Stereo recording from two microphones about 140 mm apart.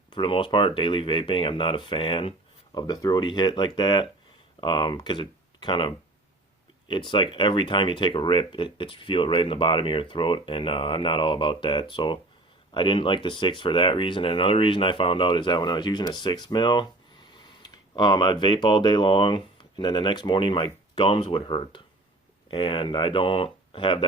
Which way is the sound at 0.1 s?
35° left (ahead or behind).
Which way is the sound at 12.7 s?
35° left (ahead or behind).